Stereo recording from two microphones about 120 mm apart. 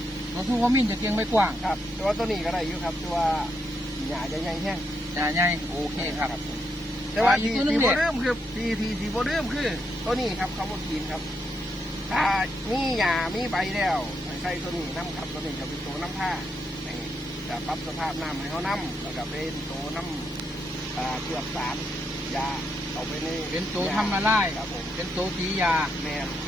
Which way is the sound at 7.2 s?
Centre (ahead or behind).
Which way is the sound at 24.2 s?
15° right (ahead or behind).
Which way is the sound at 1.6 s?
Centre (ahead or behind).